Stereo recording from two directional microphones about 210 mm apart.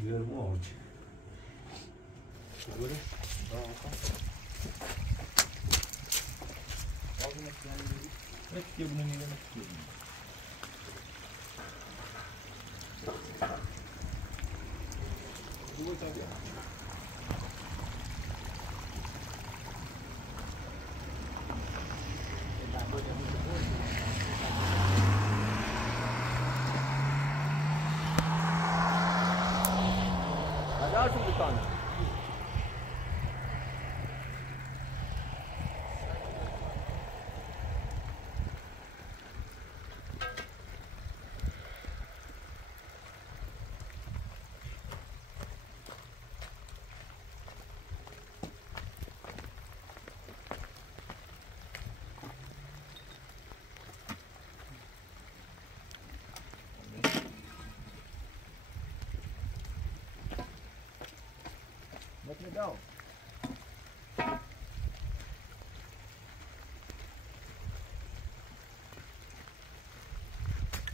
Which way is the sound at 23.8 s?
45° right (ahead or behind).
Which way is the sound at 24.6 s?
20° right (ahead or behind).